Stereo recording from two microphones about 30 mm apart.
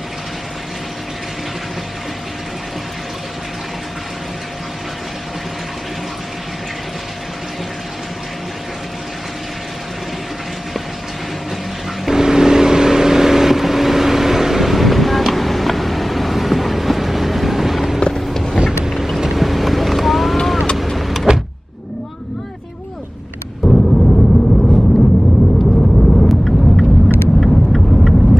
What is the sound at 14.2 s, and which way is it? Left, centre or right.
Waves, centre.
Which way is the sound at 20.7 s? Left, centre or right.
Centre.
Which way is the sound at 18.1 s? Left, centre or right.
Centre.